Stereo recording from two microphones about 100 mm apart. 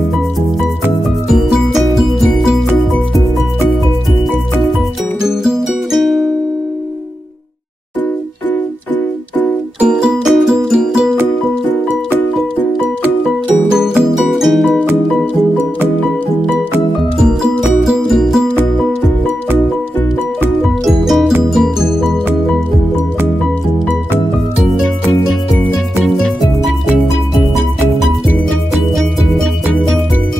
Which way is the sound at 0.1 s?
Centre (ahead or behind).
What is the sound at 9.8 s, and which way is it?
Music, 5° right (ahead or behind).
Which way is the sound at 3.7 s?
Centre (ahead or behind).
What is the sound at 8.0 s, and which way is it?
Music, 15° left (ahead or behind).